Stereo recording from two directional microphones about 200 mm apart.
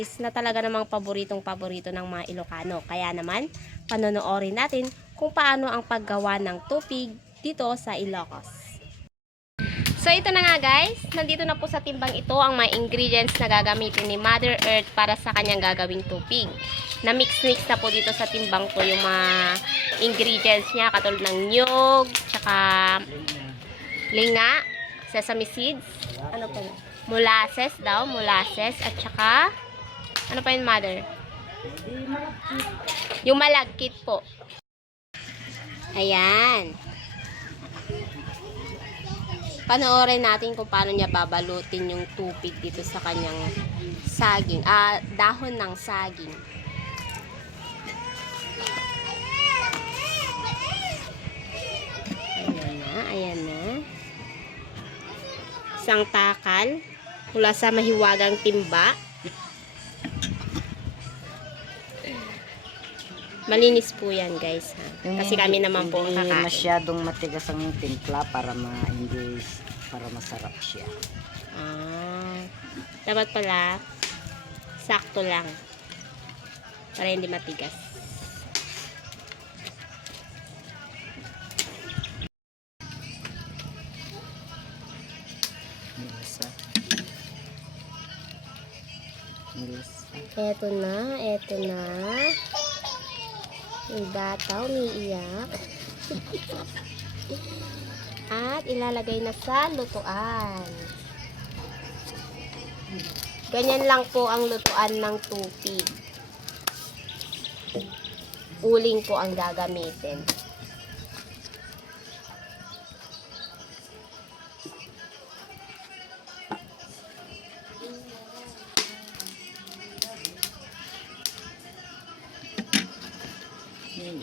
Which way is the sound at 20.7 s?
5° right (ahead or behind).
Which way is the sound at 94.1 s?
20° right (ahead or behind).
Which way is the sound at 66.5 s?
25° right (ahead or behind).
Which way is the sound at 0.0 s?
5° left (ahead or behind).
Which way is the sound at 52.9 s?
25° left (ahead or behind).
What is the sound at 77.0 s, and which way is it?
Speech, 35° left (ahead or behind).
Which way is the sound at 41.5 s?
15° left (ahead or behind).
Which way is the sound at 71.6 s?
30° left (ahead or behind).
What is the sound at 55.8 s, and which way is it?
A woman's voice, 25° left (ahead or behind).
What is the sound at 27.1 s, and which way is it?
A woman's voice, 5° right (ahead or behind).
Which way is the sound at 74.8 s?
30° left (ahead or behind).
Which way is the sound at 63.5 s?
30° left (ahead or behind).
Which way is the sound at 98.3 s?
20° right (ahead or behind).